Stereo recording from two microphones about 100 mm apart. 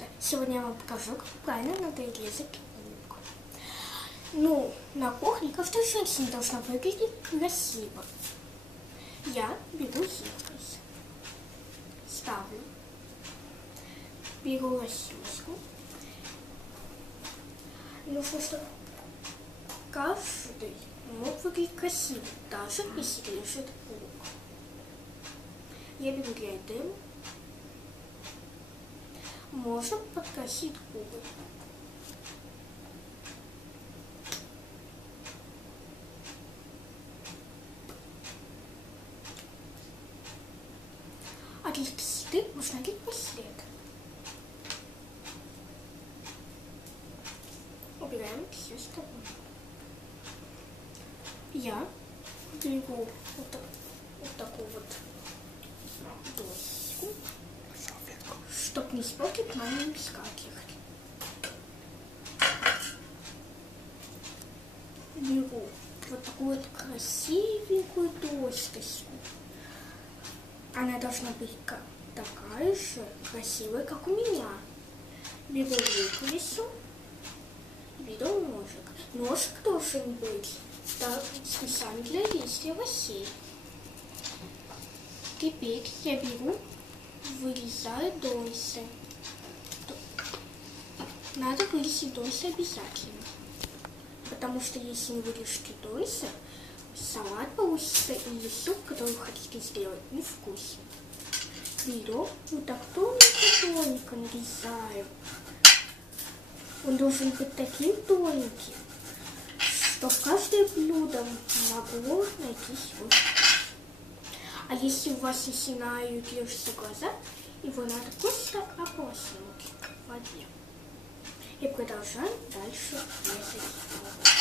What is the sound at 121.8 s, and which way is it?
A woman's voice, centre (ahead or behind).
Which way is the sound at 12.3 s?
5° right (ahead or behind).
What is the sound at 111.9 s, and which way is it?
A woman's voice, centre (ahead or behind).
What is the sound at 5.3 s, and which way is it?
A woman's voice, centre (ahead or behind).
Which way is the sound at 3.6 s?
Centre (ahead or behind).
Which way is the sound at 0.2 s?
Centre (ahead or behind).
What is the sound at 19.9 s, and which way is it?
A woman's voice, centre (ahead or behind).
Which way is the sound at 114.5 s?
Centre (ahead or behind).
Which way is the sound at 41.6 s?
Centre (ahead or behind).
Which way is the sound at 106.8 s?
Centre (ahead or behind).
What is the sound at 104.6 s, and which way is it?
A woman's voice, centre (ahead or behind).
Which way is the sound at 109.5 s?
Centre (ahead or behind).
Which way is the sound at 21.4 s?
Centre (ahead or behind).